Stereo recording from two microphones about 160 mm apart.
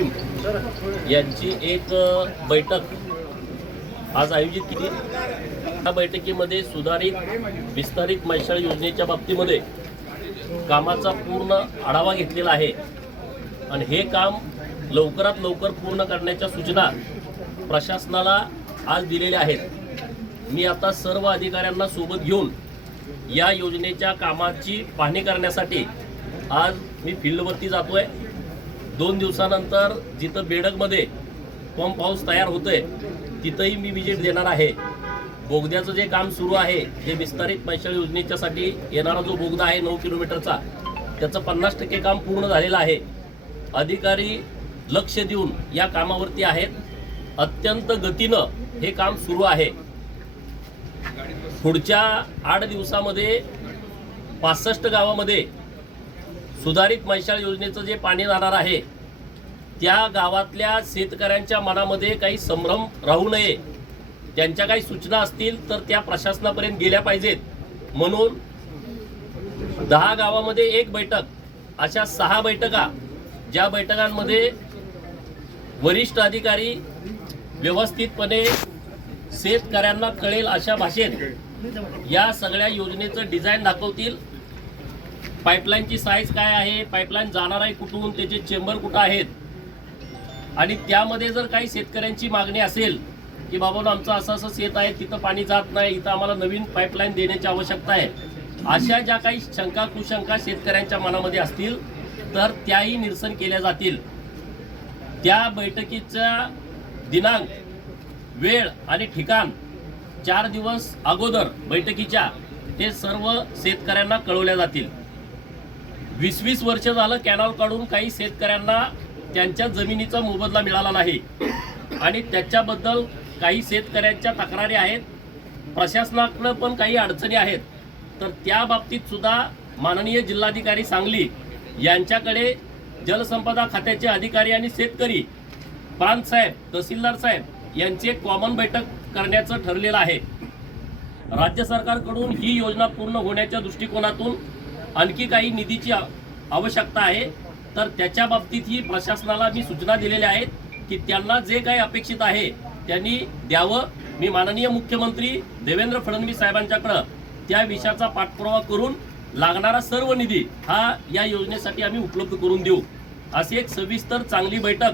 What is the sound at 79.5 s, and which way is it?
Speech, 30° left (ahead or behind).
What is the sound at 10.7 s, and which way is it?
A man's voice, 30° left (ahead or behind).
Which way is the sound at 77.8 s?
25° left (ahead or behind).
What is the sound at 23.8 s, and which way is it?
A man's voice, 30° left (ahead or behind).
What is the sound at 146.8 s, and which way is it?
A man's voice, 30° left (ahead or behind).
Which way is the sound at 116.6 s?
25° left (ahead or behind).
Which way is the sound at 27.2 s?
30° left (ahead or behind).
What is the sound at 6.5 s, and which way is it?
Speech, 30° left (ahead or behind).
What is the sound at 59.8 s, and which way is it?
A man's voice, 30° left (ahead or behind).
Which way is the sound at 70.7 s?
25° left (ahead or behind).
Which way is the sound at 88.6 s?
30° left (ahead or behind).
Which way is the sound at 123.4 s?
30° left (ahead or behind).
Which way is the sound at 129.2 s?
30° left (ahead or behind).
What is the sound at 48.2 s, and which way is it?
A man's voice, 30° left (ahead or behind).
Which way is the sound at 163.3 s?
30° left (ahead or behind).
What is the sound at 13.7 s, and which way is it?
A man's voice, 30° left (ahead or behind).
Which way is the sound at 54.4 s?
30° left (ahead or behind).